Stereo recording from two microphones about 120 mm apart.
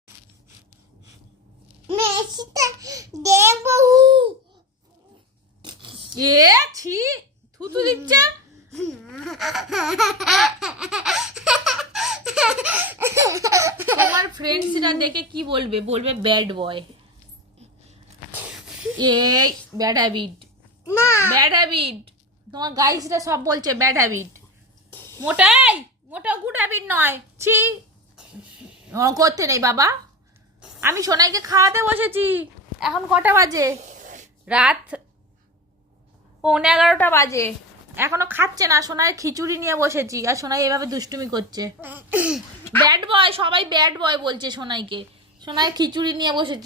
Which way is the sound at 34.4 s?
10° right (ahead or behind).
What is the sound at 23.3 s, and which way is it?
A woman's voice, 30° right (ahead or behind).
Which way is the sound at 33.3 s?
30° right (ahead or behind).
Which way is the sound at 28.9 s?
25° right (ahead or behind).